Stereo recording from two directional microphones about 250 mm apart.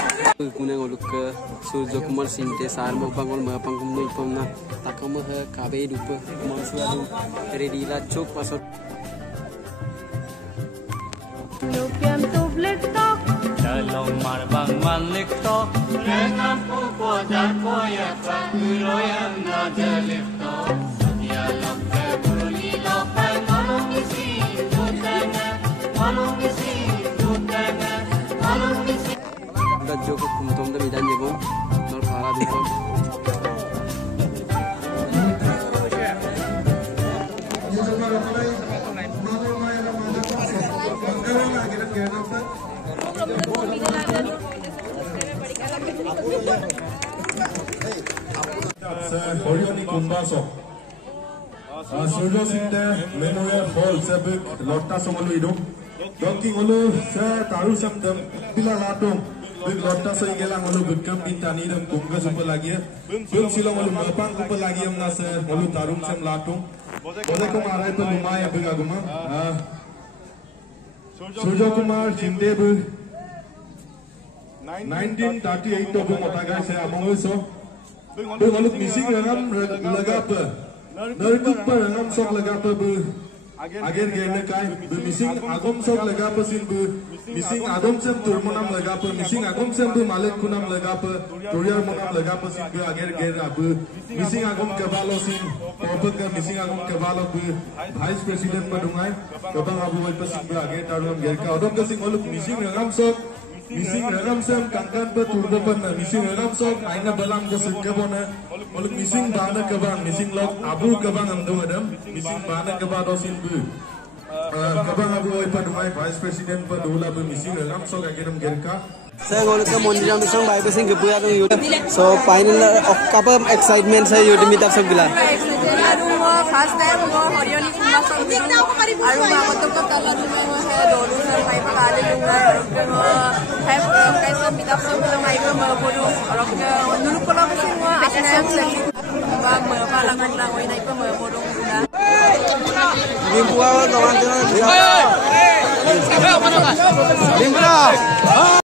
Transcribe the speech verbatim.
Kunang oluk ke Surjo Kumar Sinte sar mo pangol ma pangkum noi pomna takam ha kabe rupa maswaru ready la chok pasot Lupian tublik tok dalong marbang malik tok lenam po jar po ya pakuloyan na jalif tok dia lok ke buruli lok pai malung isi tutana malung isi tutana malung isi Joko kumtom da bidan jebo nor khara dikho Horioni kumbaso Surjo Sinte menue hall sebik lotta somolu iduk Doking ulu se taru samdam bila latung Bung lotta so ingelang ulu bekam bintani dan kumga super lagi Bung silong ulu mepang kumpa lagi yang nase ulu tarum sem latung Bode ko marai pe lumaya bung aguma Surjo Kumar Sinte bung nineteen thirty-eight to bung otagai se among so Bung ulu missing rangam lagapa Nerkup per rangam sok lagapa bung Agar gaya kai missing agom sok lagapa sin bung Missing agom sem turmonam lagapa missing agom sem bu malik kunam lagapa turiar monam lagapa sin bu agar gaya bu missing agom kebalo sin obat ka missing agom kebalo bu vice president padungai kabang abu wai pasin bu agar tarum gaya ka odom ka sin oluk missing rangam sok missing rangam sem kangkan pe turbo pan missing rangam sok aina balam ka sin kabona oluk missing bana kabang missing lok abu kabang amdong adam missing bana kabado sin bu kabang abu wai padungai vice president padula bu missing rangam sok ageram gerka saya ngol ke mondiram bisang bai besing ke puya dong yud so final apa excitement saya yud mita सब गिला aru mo first time mo horioni kumbaso aru ma ko to kala dume mo hai donu sar mai pagale lunga mo have kaisa mita सब गिला mai ko mo bodu aru ke nulu kola besing mo asna seli ba mo pala ngan lang oi nai ko mo bodu guna Limpua kawan-kawan. Limpua.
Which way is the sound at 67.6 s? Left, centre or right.
Left.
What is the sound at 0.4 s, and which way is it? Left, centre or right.
Speech, centre.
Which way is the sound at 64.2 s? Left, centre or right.
Left.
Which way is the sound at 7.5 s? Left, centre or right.
Centre.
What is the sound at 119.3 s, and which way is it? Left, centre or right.
A man's voice, centre.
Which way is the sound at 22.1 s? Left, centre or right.
Centre.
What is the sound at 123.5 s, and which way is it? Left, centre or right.
Speech, centre.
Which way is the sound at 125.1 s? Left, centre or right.
Centre.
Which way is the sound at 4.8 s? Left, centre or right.
Right.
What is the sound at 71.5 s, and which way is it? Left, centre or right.
A man's voice, left.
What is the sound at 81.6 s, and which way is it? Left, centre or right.
A man's voice, left.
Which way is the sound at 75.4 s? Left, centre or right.
Left.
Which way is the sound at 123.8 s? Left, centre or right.
Right.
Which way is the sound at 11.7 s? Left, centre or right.
Centre.